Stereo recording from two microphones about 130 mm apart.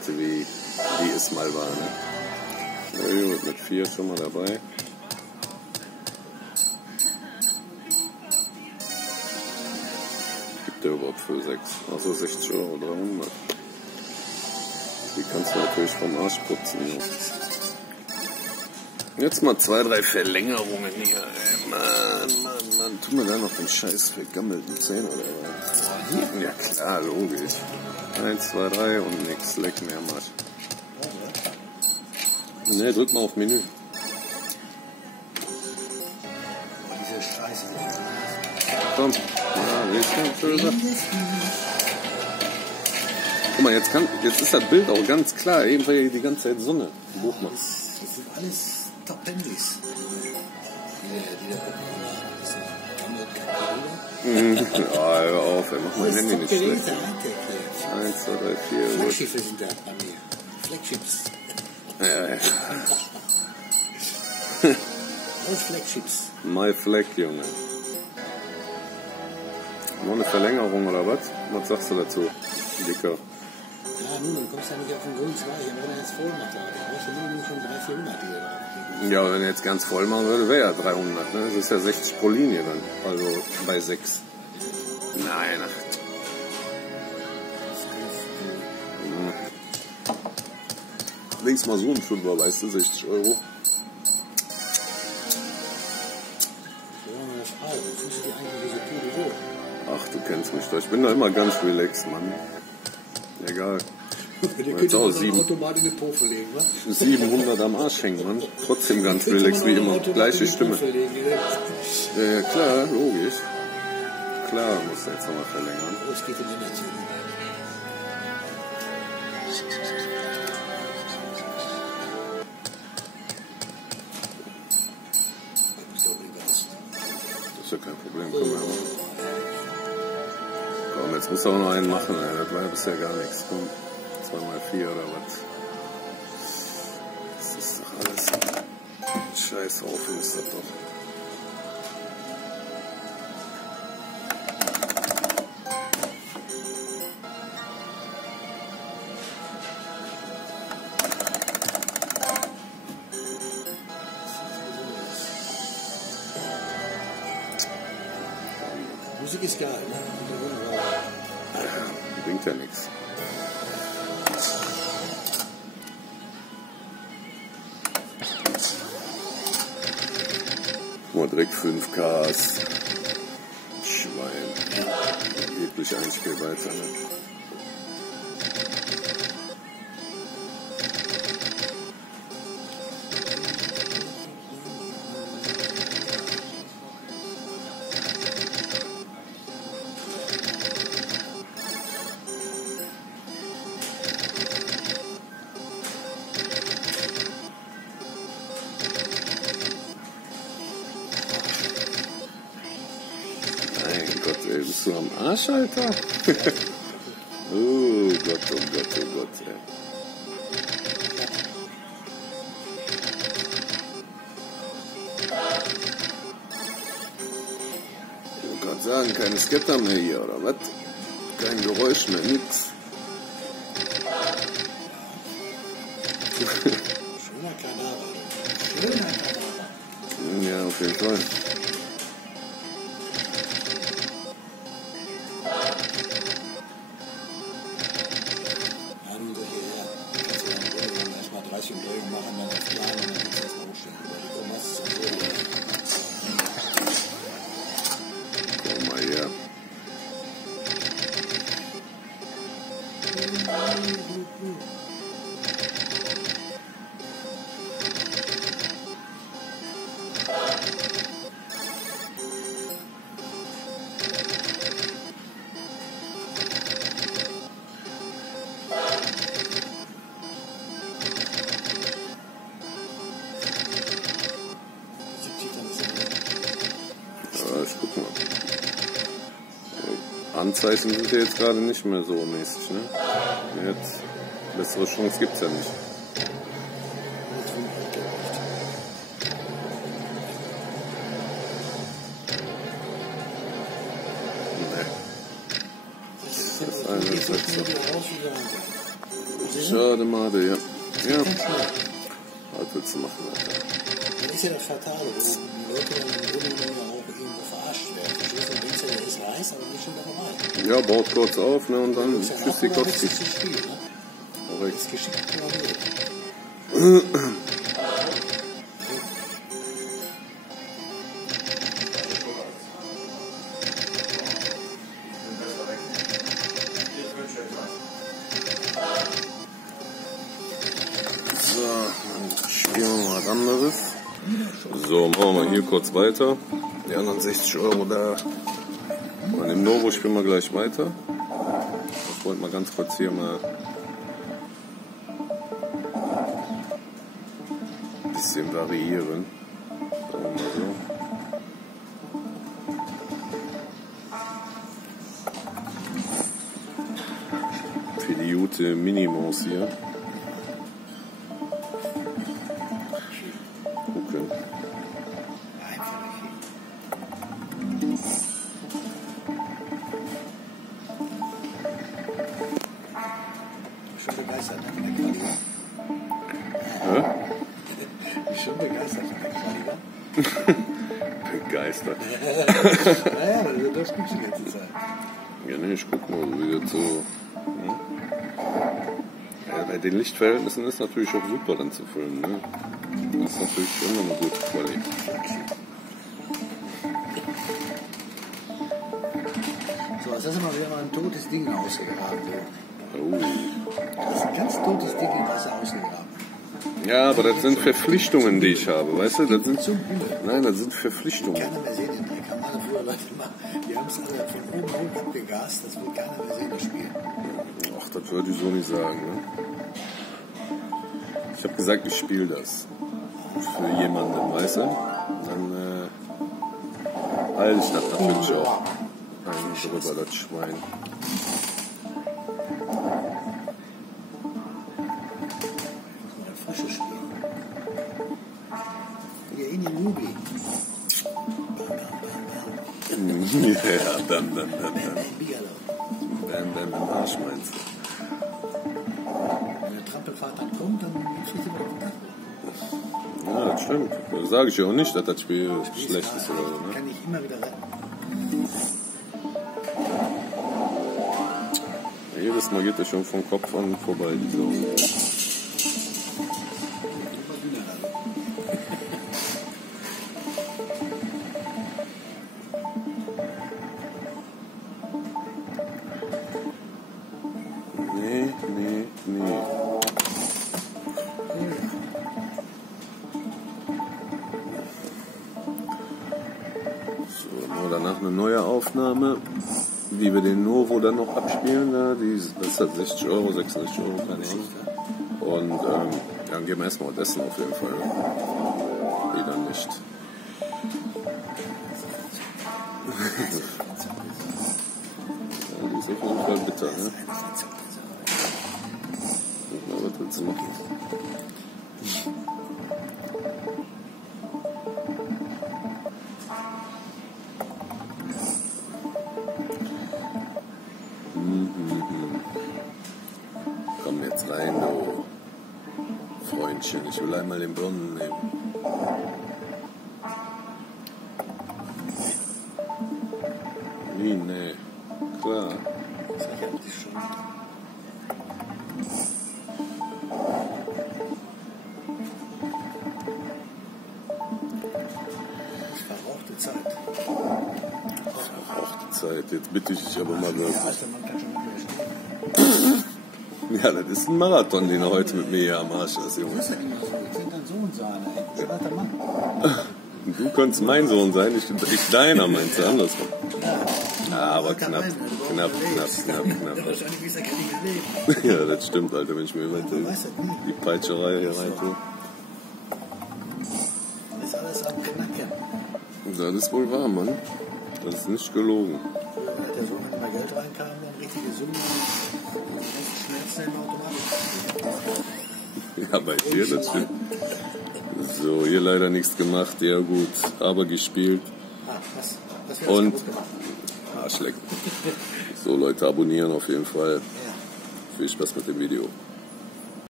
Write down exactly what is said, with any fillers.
Wie die es mal war, ne? Ja, gut, mit vier schon mal dabei. Gibt der überhaupt für sechs? Also sechzig Euro, dreihundert. Die kannst du natürlich vom Arsch putzen. Ja. Jetzt mal zwei, drei Verlängerungen hier. Ey, Mann, Mann, Mann. Tun wir da noch den scheiß vergammelten Zähne oder was? Ja klar, logisch. Eins, zwei, drei und nix. Leck mehr Marsch. Ne, drück mal auf Menü. Diese Scheiße. Komm. Ja, willst du? Guck mal, jetzt, kann, jetzt ist das Bild auch ganz klar. Eben war ja die ganze Zeit Sonne. Buchmann. Das sind alles Top-Handys. Ja, hör auf, ey. Mach mein Handy nicht schlecht. Eins, zwei, drei, vier. Flagschiffs sind da bei mir. Flagships. Ja, ja. Alles Flagships. My Flag, Junge. Noch eine Verlängerung oder was? Was sagst du dazu, Dicker? Ja, nun, dann kommst du ja nicht auf den Grund zwei. Aber wenn er jetzt voll macht, dann brauchst du nur schon dreihundert, vierhundert hier. Ja, wenn er jetzt ganz voll machen würde, wäre ja dreihundert. Ne? Das ist ja sechzig pro Linie dann. Also bei sechs. Nein, ach. Links mal so ein Fünfer, weißt du, sechzig Euro. Ja, das Alter, fühlst du dich eigentlich diese Tüte so? Ach, du kennst mich doch. Ich bin da immer ganz relaxed, Mann. Egal. Der könnte auch sieben, Automat in den Po verlegen, wa? siebenhundert am Arsch hängen, Mann. Trotzdem ganz relaxed wie immer. Gleiche Stimme. Ja, ja, klar, logisch. Klar, muss er jetzt nochmal verlängern. Oh, es geht in die Nation. Das ist ja kein Problem, können wir ja machen. Komm, jetzt muss er auch noch einen machen, ey. Das war ja bisher gar nichts. Komm, zwei mal vier oder was. Das ist doch alles ein scheiß Haufen, ist das doch. Musik ist geil, ne? Ja, bringt ja nichts. Guck mal, direkt fünf Ks. Schwein. Wirklich eigentlich kein weiter. Ne? Gott, ey, bist du am Arsch, Alter? Oh Gott, oh Gott, oh Gott, ey. Ich will gerade sagen, keine Scatter mehr hier, oder was? Kein Geräusch mehr, nix. Schöner Kadaver. Schöner Kadaver. Ja, auf jeden Fall. Ich guck mal. Anzeichen sind ja jetzt gerade nicht mehr so mäßig, ne? Jetzt bessere Chance gibt's ja nicht. Ne. Das ist eine Sätze. Schade, Made, ja. Ja. Was willst du machen, Alter? Das ist ja das Fatale, wo die Leute dann im Grunde genommen auch irgendwo verarscht werden. Verstehst du, denkst ja, der ist weiß, aber nicht schon dabei. Ja, baut kurz auf, ne, und dann tschüss die Kotzi. Holzgeschichte programmiert. So, dann spielen wir mal was anderes. So, machen wir hier kurz weiter. Die anderen sechzig Euro da. Und im Novo spielen wir gleich weiter. Ich wollte mal ganz kurz hier mal ein bisschen variieren. Sagen wir mal so. Für die gute Minimos hier. Okay. Schon begeistert von der Qualität. Hä? Ich bin schon begeistert von der Qualität. Begeistert. Naja, das gibt es die ganze Zeit. Ja, ne, ich guck mal, wie das so. Ne? Ja, bei den Lichtverhältnissen ist natürlich auch super dann zu filmen. Ne? Das ist natürlich schon eine gute Qualität. So, jetzt hast du mal wieder mal ein totes Ding ausgegraben. Oh. Das ist ein ganz totes Ding im Wasser ausgegraben. Ja, aber das sind Verpflichtungen, die ich habe, weißt du? Das sind, nein, das sind Verpflichtungen. Keiner mehr sehen den Dreck. Haben alle früher Leute mal, die haben es alle von oben nach unten abgegast, das will keiner mehr sehen, das Spiel. Ach, das würde ich so nicht sagen, ne? Ich habe gesagt, ich spiele das. Für jemanden, weißt du? Dann äh, halte ich das natürlich auch. Eigentlich drüber, das Schwein. Ja, dann, dann, dann, dann. Bam, bam, im Arsch meinst du? Wenn der Trampelfahrt dann kommt, dann gibt's richtig mal Kontakt. Ja, das stimmt. Das sage ich ja auch nicht, dass das Spiel schlecht ist oder so. Ne? Kann ich immer wieder retten. Jedes Mal geht er schon vom Kopf an vorbei, die Sau. Nee, nee, nee. So, danach eine neue Aufnahme, wie wir den Novo dann noch abspielen. Da. Die, das hat sechzig Euro, sechsundsechzig Euro, keine Ahnung. Und ähm, dann geben wir erstmal was essen auf jeden Fall. Wieder nicht. Ja, die ist auf jeden Fall bitter, ne? Was willst du machen? Komm jetzt rein, du Freundchen. Ich will einmal den Brunnen nehmen. Wie, nee. Klar. Das hab ich schon. Verrauchte Zeit. Verrauchte Zeit. Jetzt bitte ich dich aber mal wirklich. Ja, das ist ein Marathon, den er heute mit mir hier am Arsch ist, Junge. Das ist ja immer so. Ich bin dein Sohn sein, ey. Zweiter Mann. Du könntest mein Sohn sein, ich, ich deiner, meinst du, andersrum. Ja, aber knapp, knapp, knapp, knapp, knapp. Wahrscheinlich ist er gar nicht gelebt. Ja, das stimmt, Alter, wenn ich mir über die, die Peitscherei hier rein tue. Das ist alles am Knacken. Das ist wohl wahr, Mann. Das ist nicht gelogen. Früher hat der Sohn, wenn immer Geld reinkam, dann richtige Summen. Ja, bei dir, das stimmt. So, hier leider nichts gemacht, ja gut, aber gespielt. Ah, was, was und Arschlecken. So Leute, abonnieren auf jeden Fall. Ja. Viel Spaß mit dem Video.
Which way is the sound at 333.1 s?
15° left (ahead or behind).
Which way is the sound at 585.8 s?
30° left (ahead or behind).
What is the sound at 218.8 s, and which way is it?
Speech, 30° left (ahead or behind).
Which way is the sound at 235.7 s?
25° left (ahead or behind).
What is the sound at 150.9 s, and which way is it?
Sewing machine, 35° left (ahead or behind).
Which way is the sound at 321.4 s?
5° right (ahead or behind).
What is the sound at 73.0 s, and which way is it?
Speech, 20° left (ahead or behind).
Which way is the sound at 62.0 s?
20° left (ahead or behind).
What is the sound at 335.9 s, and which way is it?
Speech, 25° left (ahead or behind).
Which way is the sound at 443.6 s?
20° left (ahead or behind).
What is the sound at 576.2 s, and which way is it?
Speech, 30° left (ahead or behind).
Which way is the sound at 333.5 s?
25° left (ahead or behind).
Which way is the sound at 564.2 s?
35° left (ahead or behind).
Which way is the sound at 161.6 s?
25° left (ahead or behind).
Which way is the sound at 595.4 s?
35° left (ahead or behind).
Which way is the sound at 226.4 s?
25° left (ahead or behind).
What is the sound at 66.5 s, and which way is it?
Speech, 20° left (ahead or behind).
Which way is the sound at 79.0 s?
25° left (ahead or behind).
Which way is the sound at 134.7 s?
20° left (ahead or behind).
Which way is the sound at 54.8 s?
20° left (ahead or behind).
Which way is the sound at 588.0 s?
30° left (ahead or behind).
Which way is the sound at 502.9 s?
25° left (ahead or behind).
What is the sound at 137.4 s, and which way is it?
Music, 25° left (ahead or behind).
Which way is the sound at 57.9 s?
20° left (ahead or behind).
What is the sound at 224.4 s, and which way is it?
Music, 25° left (ahead or behind).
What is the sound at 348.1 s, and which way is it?
Speech, 25° left (ahead or behind).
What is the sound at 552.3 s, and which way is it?
Music, 35° left (ahead or behind).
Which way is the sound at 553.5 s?
30° left (ahead or behind).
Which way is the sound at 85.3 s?
20° left (ahead or behind).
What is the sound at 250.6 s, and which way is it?
Music, 25° left (ahead or behind).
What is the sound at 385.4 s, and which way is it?
Speech, centre (ahead or behind).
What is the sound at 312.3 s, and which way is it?
Speech, 25° left (ahead or behind).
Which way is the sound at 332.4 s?
25° left (ahead or behind).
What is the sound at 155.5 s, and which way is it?
Music, 25° left (ahead or behind).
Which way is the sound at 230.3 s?
25° left (ahead or behind).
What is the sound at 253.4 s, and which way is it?
Music, 25° left (ahead or behind).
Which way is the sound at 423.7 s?
20° left (ahead or behind).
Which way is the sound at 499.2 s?
30° left (ahead or behind).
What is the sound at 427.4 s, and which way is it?
Speech, 20° left (ahead or behind).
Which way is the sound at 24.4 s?
30° left (ahead or behind).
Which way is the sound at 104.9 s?
25° left (ahead or behind).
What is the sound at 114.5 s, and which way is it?
Speech, 20° left (ahead or behind).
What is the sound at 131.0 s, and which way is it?
Speech, 25° left (ahead or behind).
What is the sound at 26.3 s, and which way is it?
Speech, 20° left (ahead or behind).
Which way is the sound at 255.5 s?
20° left (ahead or behind).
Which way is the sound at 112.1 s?
25° left (ahead or behind).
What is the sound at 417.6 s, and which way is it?
Speech, 20° left (ahead or behind).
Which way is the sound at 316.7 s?
25° left (ahead or behind).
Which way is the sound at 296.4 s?
25° left (ahead or behind).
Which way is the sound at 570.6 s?
30° left (ahead or behind).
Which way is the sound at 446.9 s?
25° left (ahead or behind).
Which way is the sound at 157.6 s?
25° left (ahead or behind).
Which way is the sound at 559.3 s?
35° left (ahead or behind).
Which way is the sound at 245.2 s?
25° left (ahead or behind).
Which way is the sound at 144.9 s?
35° left (ahead or behind).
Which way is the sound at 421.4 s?
20° left (ahead or behind).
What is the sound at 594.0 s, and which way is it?
Speech, 45° left (ahead or behind).